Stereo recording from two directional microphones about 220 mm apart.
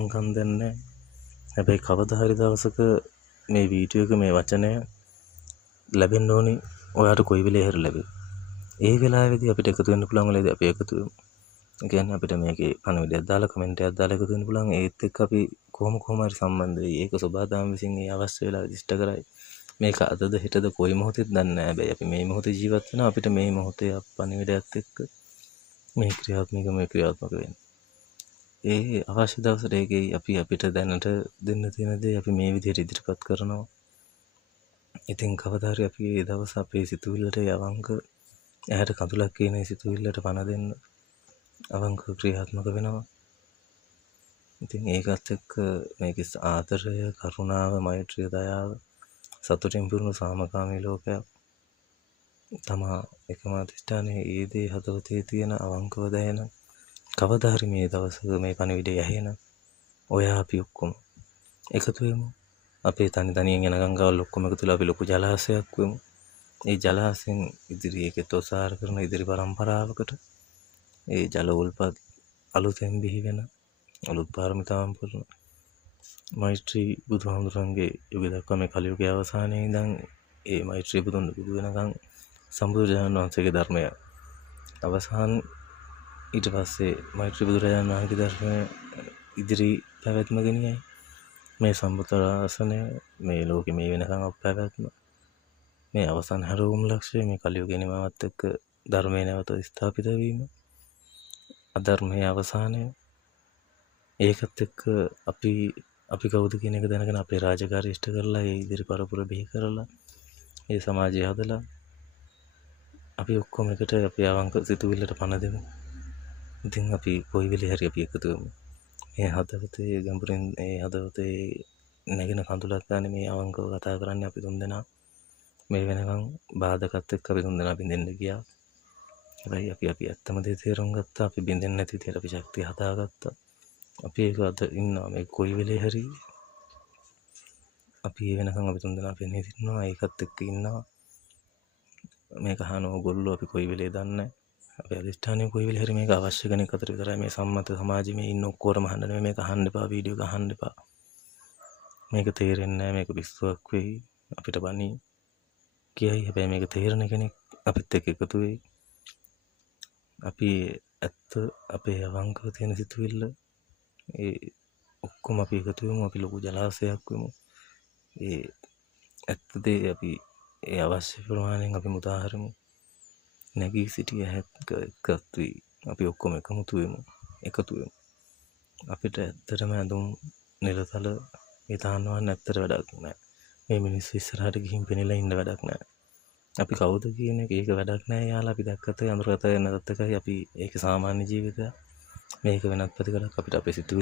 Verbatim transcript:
ගන් දෙන්නේ. හැබැයි කවදා හරි දවසක මේ වීඩියෝ එක මේ වචනය ලැබෙන්න ඕනි ඔයාට කොයි වෙලේ හරි ලැබෙයි. ඒ වෙලාවේදී අපිට එකතු වෙන්න පුළුවන් වෙලාවේදී අපි එකතු වෙමු. ඒ කියන්නේ අපිට මේකේ පණවිඩයක් දාලා කමෙන්ට් එකක් දාලා එකතු වෙන්න පුළුවන්. ඒත් එක්ක අපි කොහොම කොහොම හරි සම්බන්ධ වෙයි. ඒක සබදාම් විසින් ඒ අවශ්‍ය වෙලාව ඉෂ්ට කරයි. මේක අදද හෙටද කොයි මොහොතෙත් දන්නේ නැහැ. හැබැයි අපි මේ මොහොතේ ජීවත් වෙනවා. අපිට මේ මොහොතේ පණවිඩයත් එක්ක මේ ක්‍රියාත්මක මේ ක්‍රියාත්මක වෙන්න. ඒ අවශ්‍ය දවසට ඒකේ අපි අපිට දැනට දෙන්න තියෙන දේ අපි මේ විදිහට ඉදිරිපත් කරනවා. ඉතින් කවදා හරි අපි ඒ දවස් අපේ සිතුවිල්ලට යවංක ඇහැට කඳුලක් කියන සිතුවිල්ලට පණ දෙන්න අවංක ක්‍රියාත්මක වෙනවා. ඉතින් ඒකත් එක්ක මේකේ ආදරය, කරුණාව, මෛත්‍රිය, දයාව, සතුටින් පුරුණු සාමකාමී ලෝකයක් තමා එකම අධිෂ්ඨානයේ. ඒ දේ හදවතේ තියෙන අවංකව දැනෙන කවදා හරි මේ දවසක මේ පණිවිඩය ඇහෙන ඔයා අපි ඔක්කොම එකතු වෙමු. අපේ තනි තනියෙන් යන ගංගාවල් ඔක්කොම එකතු වෙලා අපි ලොකු ජලාශයක් වෙමු. ඒ ජලාශයෙන් ඉදිරියේ තොසාර කරන ඉදිරි පරම්පරාවකට ඒ ජල උල්පත් අලුතෙන් බිහි වෙන අලුත් පාරමිතාවන් පුරන මෛත්‍රී බුදුහාමුදුරන්ගේ යුග දක්වා මේ කලියුගයේ අවසානයේ ඉඳන් ඒ මෛත්‍රී බුදුන් බුදු වෙනකන් සම්බුදුරජාණන් වහන්සේගේ ධර්මය අවසාන ඊට පස්සේ මෛත්‍රී බුදුරජාණන් වහන්සේගේ ධර්මය ඉදිරි පැවැත්ම ගෙනියයි. මේ සම්බුද්ධ ආසනය මේ ලෝකෙ මේ වෙනකන් අපැවැත්ම මේ අවසන් හැරවුම් ලක්ෂ්‍ය මේ කලියුගයේ නිමාවත් එක්ක ධර්මයේ නැවත ස්ථාපිත වීම, අධර්මයේ අවසානය. ඒකත් එක්ක අපි අපි කවුද කියන එක දැනගෙන අපේ රාජකාරී ඉෂ්ට කරලා ඒ ඉදිරි පරපුර බිහි කරලා ඒ සමාජය හදලා අපි ඔක්කොම එකට අපි අවංක සිතුවිල්ලට පණ දෙමු. ඉතින් අපි කොයි වෙලේ හරි අපි එකතු වෙමු. මේ හදවතේ ගැඹුරින් ඒ හදවතේ නැගෙන කඳුලක් ගන්න මේ අවංකව කතා කරන්නේ අපි තුන් දෙනා. මේ වෙනකන් බාධකත් එක්ක අපි තුන් දෙනා බින්දෙන්න ගියා. හැබැයි අපි අපි ඇත්තම දේ තේරුම් ගත්තා. අපි බින්දෙන්නේ නැති විදිහට අපි ශක්තිය හදාගත්තා. අපි ඒක අද ඉන්නවා. මේ කොයි වෙලේ හරි අපි ඒ වෙනකන් අපි තුන් දෙනා පෙනී සිටිනවා. ඒකත් එක්ක ඉන්නවා. මේක අහන ඕගොල්ලෝ අපි කොයි වෙලේ දන්නේ. අපේ අධිෂ්ඨානය කොයි වෙලේ හරි මේක අවශ්‍ය කෙනෙක් අතර විතරයි. මේ සම්මත සමාජයේ මේ ඉන්න ඔක්කොරම අහන්න නෙමෙයි. මේක අහන්න එපා. වීඩියෝ එක අහන්න එපා. මේක තේරෙන්නේ නැහැ. මේක පිස්සුවක් වෙයි. අපිට බනි කියයි. හැබැයි මේක තේරෙන කෙනෙක් අපිත් එක්ක එකතු වෙයි. අපි ඇත්ත අපේ අවංකව තියෙන සිතුවිල්ල ඒ ඔක්කොම අපි එකතු වෙමු. අපි ලොකු ජලාශයක් වෙමු. ඒ ඇත්ත දේ අපි ඒ අවශ්‍ය ප්‍රමාණයෙන් අපි මුදා හරිමු. නැගී සිටිය හැක්ක එකත් වී අපි ඔක්කොම එකමුතු වෙමු. එකතු වෙමු. අපිට ඇත්තටම ඇඳුම් නිරතල ඒ තාන්නවන්න ඇත්තට වැඩක් නැහැ. මේ මිනිස්සු ඉස්සරහට ගිහින් පෙනෙලා ඉන්න වැඩක් නැහැ. අපි කවුද කියන එක ඒක වැඩක් නැහැ. යාලා අපි දැක්කත අඳුරගත නැත්නම් අපි ඒක සාමාන්‍ය ජීවිතය. මේක වෙනත් පැතිකඩක් අපිට අපේ සිතුවිලි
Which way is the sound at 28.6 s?
50° left (ahead or behind).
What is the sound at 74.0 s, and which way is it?
Speech, 50° left (ahead or behind).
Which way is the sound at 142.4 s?
50° left (ahead or behind).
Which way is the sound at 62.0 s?
50° left (ahead or behind).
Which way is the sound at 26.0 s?
45° left (ahead or behind).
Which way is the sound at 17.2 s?
45° left (ahead or behind).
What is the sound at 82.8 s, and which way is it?
Speech, 50° left (ahead or behind).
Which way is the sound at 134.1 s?
50° left (ahead or behind).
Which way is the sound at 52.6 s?
45° left (ahead or behind).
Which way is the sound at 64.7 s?
50° left (ahead or behind).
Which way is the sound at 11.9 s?
35° left (ahead or behind).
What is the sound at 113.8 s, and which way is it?
Speech, 50° left (ahead or behind).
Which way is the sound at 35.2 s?
45° left (ahead or behind).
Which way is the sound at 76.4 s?
50° left (ahead or behind).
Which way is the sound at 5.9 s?
40° left (ahead or behind).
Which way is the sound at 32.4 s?
50° left (ahead or behind).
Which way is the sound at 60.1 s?
50° left (ahead or behind).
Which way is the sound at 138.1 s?
50° left (ahead or behind).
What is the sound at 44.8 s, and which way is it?
Speech, 45° left (ahead or behind).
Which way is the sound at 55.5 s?
45° left (ahead or behind).